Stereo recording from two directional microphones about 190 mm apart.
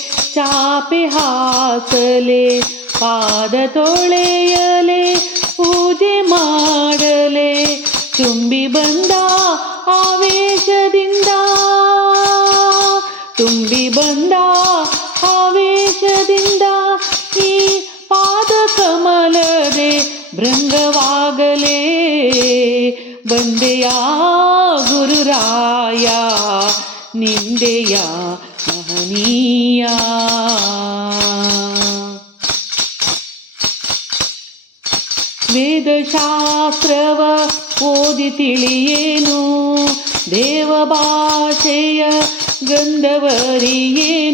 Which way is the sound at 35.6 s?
40° right (ahead or behind).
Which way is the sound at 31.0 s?
10° right (ahead or behind).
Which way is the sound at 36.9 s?
35° right (ahead or behind).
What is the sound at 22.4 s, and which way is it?
Music, 40° right (ahead or behind).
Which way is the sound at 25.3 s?
35° right (ahead or behind).